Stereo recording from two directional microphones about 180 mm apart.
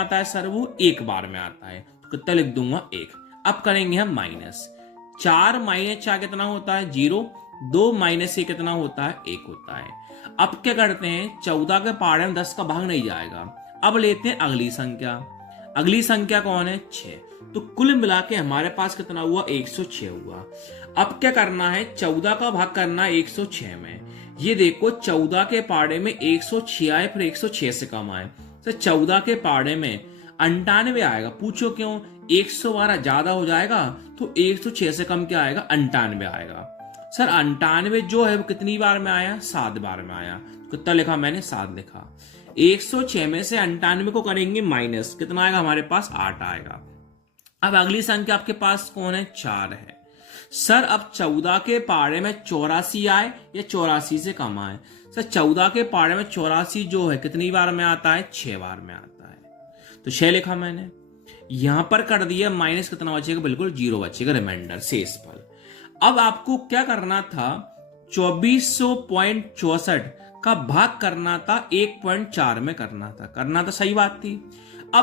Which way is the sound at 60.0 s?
35° left (ahead or behind).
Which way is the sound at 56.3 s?
40° left (ahead or behind).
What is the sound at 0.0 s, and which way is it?
Speech, 40° left (ahead or behind).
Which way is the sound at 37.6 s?
35° left (ahead or behind).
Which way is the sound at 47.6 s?
40° left (ahead or behind).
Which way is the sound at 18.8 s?
35° left (ahead or behind).